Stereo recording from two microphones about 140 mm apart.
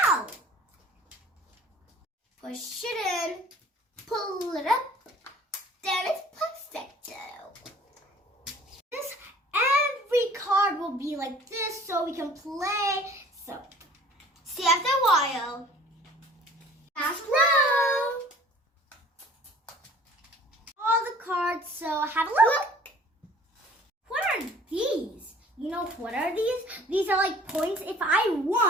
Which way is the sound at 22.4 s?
10° left (ahead or behind).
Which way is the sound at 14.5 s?
Centre (ahead or behind).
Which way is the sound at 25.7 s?
10° right (ahead or behind).